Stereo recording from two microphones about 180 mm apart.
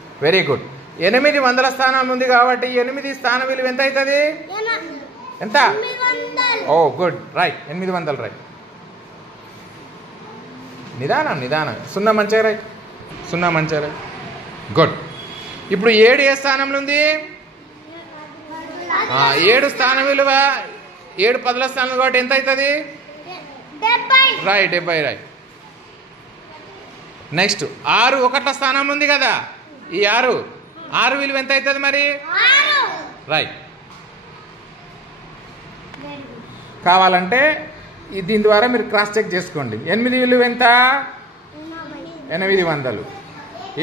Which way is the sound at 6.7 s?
5° right (ahead or behind).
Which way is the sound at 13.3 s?
10° right (ahead or behind).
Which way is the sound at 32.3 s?
25° left (ahead or behind).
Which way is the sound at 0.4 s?
10° right (ahead or behind).